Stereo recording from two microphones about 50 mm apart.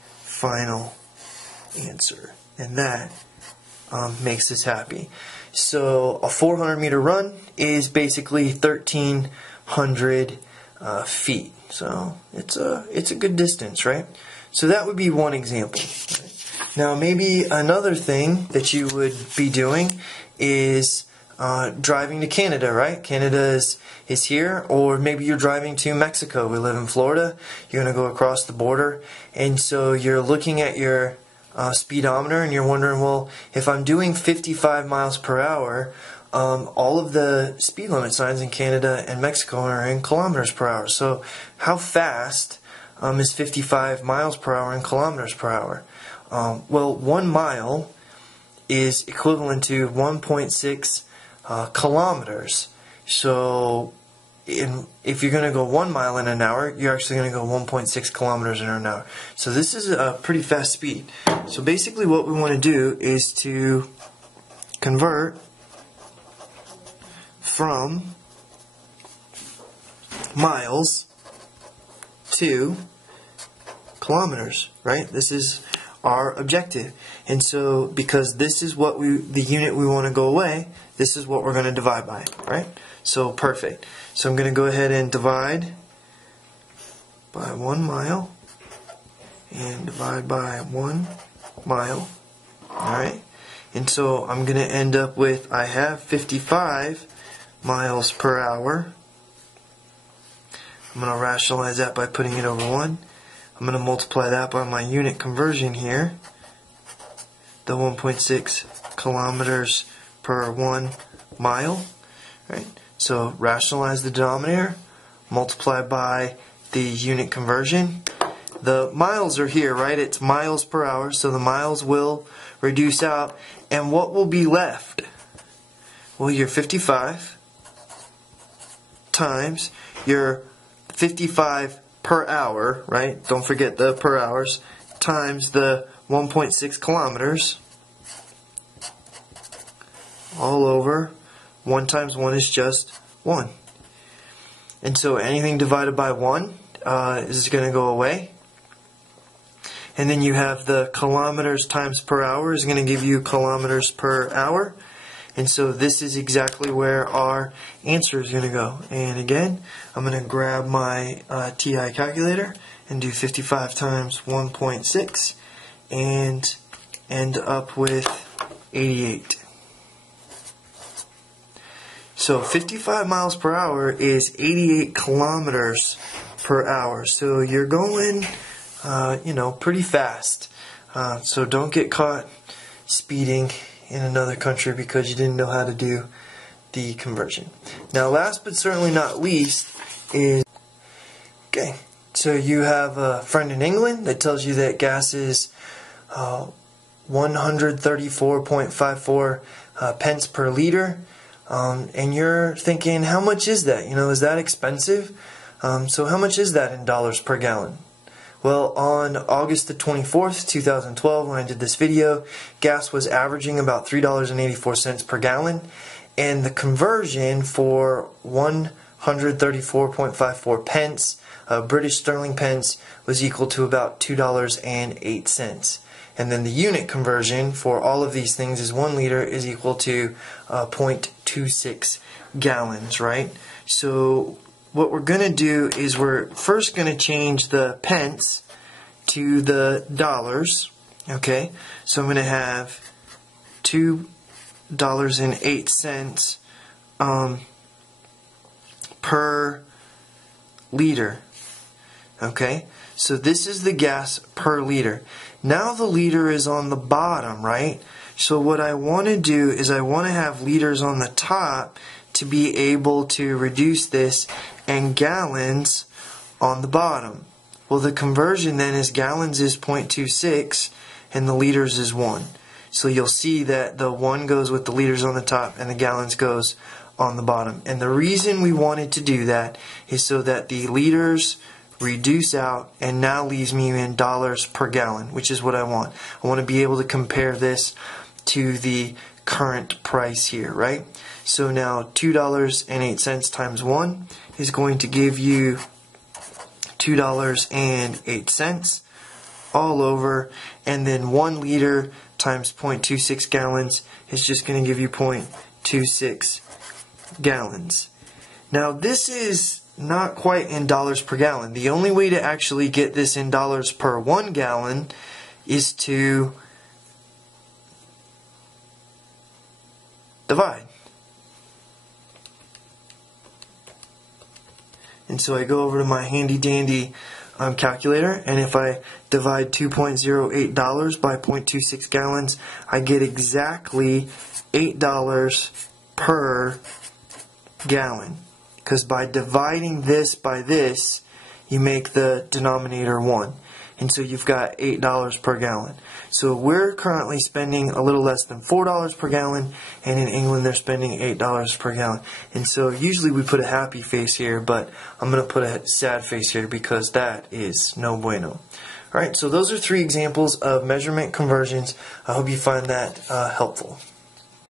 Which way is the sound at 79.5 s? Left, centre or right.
Right.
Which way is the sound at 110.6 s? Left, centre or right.
Centre.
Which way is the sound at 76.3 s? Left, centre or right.
Right.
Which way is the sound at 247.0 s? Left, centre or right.
Right.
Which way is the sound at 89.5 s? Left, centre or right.
Centre.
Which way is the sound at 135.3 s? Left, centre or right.
Right.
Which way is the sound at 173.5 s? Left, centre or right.
Centre.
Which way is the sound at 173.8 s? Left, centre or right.
Right.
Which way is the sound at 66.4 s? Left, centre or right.
Centre.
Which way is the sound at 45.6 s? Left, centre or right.
Centre.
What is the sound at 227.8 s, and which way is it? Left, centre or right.
Speech, centre.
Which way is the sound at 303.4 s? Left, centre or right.
Right.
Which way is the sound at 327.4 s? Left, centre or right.
Right.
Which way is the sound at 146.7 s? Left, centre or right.
Centre.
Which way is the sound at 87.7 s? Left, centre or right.
Centre.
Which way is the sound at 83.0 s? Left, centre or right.
Centre.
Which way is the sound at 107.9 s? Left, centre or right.
Centre.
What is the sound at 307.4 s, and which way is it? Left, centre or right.
Speech, right.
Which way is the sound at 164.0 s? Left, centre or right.
Left.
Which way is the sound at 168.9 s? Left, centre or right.
Right.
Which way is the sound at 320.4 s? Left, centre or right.
Centre.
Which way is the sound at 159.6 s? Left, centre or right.
Centre.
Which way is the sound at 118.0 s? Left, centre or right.
Left.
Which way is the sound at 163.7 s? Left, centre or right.
Centre.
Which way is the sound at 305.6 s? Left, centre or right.
Right.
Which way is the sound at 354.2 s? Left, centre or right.
Right.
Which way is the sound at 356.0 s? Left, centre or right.
Right.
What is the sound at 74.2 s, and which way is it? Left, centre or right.
Speech, right.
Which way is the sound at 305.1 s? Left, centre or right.
Centre.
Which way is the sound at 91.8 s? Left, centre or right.
Centre.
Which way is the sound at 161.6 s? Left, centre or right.
Left.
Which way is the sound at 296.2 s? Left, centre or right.
Centre.